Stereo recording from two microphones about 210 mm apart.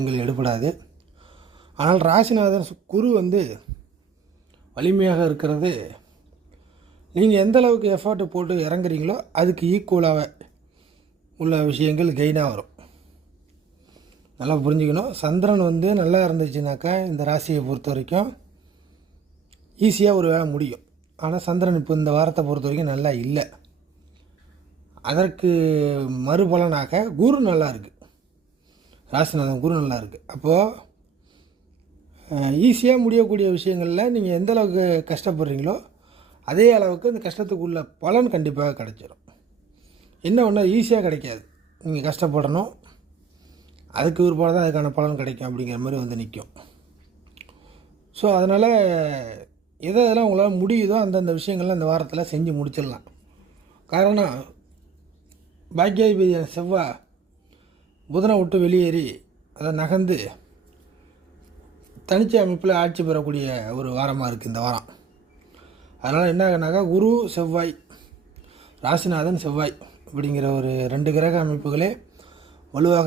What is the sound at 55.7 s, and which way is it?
Speech, 30° right (ahead or behind).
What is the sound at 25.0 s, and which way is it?
Speech, 25° right (ahead or behind).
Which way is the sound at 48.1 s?
30° right (ahead or behind).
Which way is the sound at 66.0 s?
30° right (ahead or behind).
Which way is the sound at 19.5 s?
30° right (ahead or behind).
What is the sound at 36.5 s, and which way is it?
A woman's voice, 30° right (ahead or behind).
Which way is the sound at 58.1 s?
25° right (ahead or behind).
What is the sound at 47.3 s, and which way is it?
Chewing, 30° right (ahead or behind).